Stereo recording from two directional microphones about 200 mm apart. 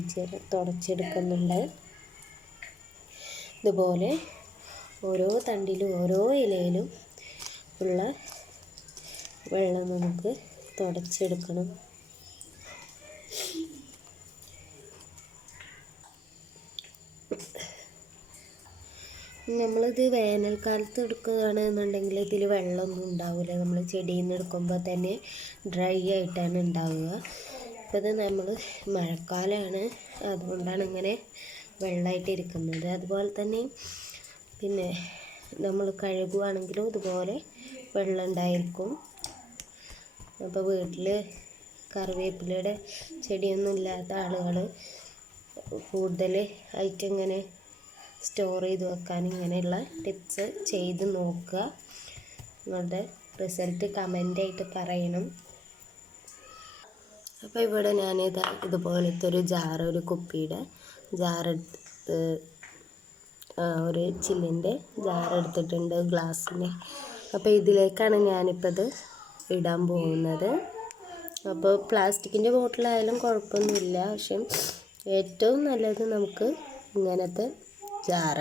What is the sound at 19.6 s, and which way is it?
Speech, 35° right (ahead or behind).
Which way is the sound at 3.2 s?
30° right (ahead or behind).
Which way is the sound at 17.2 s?
35° right (ahead or behind).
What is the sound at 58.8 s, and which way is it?
Speech, 10° right (ahead or behind).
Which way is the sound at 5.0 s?
35° right (ahead or behind).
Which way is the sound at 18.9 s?
35° right (ahead or behind).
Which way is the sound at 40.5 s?
35° right (ahead or behind).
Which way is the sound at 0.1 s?
20° right (ahead or behind).